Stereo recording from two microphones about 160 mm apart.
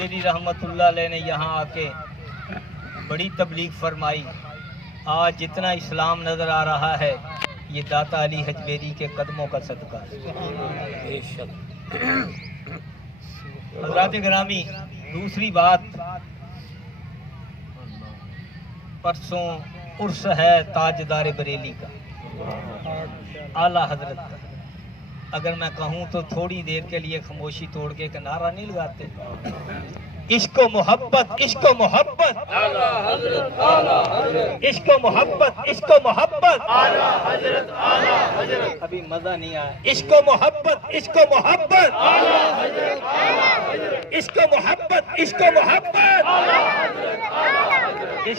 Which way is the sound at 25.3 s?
25° left (ahead or behind).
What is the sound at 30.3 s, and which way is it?
Speech, 30° left (ahead or behind).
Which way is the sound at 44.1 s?
90° right.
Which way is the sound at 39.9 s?
40° right (ahead or behind).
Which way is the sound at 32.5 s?
15° left (ahead or behind).